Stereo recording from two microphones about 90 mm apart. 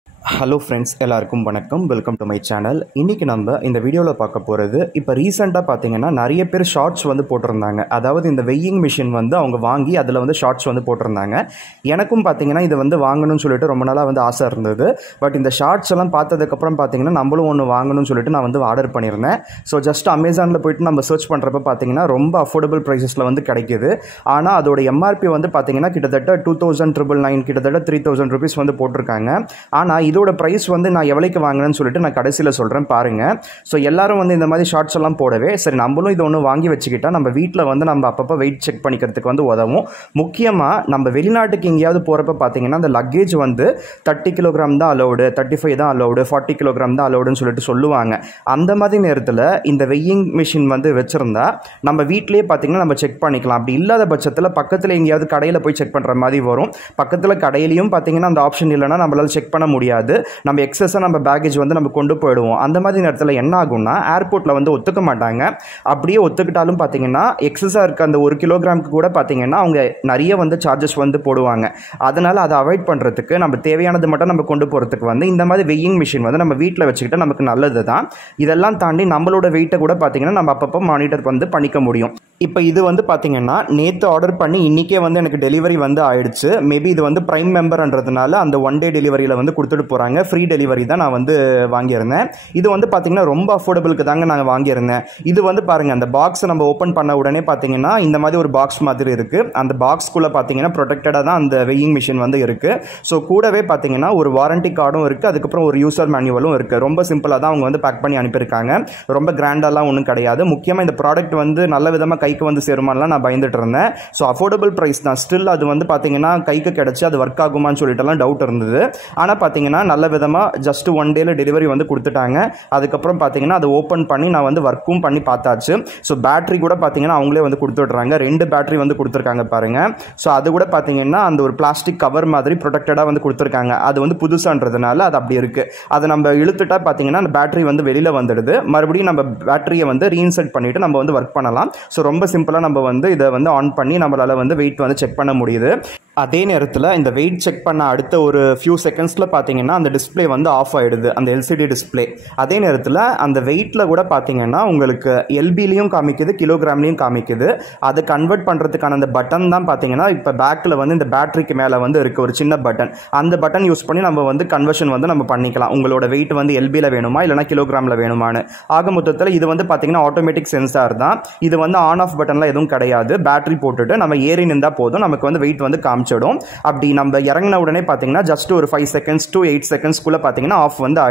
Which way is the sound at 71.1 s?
20° right (ahead or behind).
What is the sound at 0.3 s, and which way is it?
Speech, 80° right.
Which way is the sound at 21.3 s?
25° right (ahead or behind).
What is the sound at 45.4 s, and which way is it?
Speech, 30° right (ahead or behind).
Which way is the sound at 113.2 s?
30° right (ahead or behind).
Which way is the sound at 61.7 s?
5° right (ahead or behind).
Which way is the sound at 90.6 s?
40° right (ahead or behind).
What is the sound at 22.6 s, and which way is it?
Speech, 20° right (ahead or behind).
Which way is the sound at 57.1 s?
30° right (ahead or behind).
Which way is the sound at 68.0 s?
20° right (ahead or behind).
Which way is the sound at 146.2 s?
65° right (ahead or behind).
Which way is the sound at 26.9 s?
35° right (ahead or behind).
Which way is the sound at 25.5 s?
35° right (ahead or behind).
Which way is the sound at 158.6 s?
30° right (ahead or behind).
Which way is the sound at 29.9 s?
20° right (ahead or behind).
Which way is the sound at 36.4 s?
25° right (ahead or behind).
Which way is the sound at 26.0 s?
25° right (ahead or behind).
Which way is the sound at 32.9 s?
35° right (ahead or behind).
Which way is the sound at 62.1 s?
15° right (ahead or behind).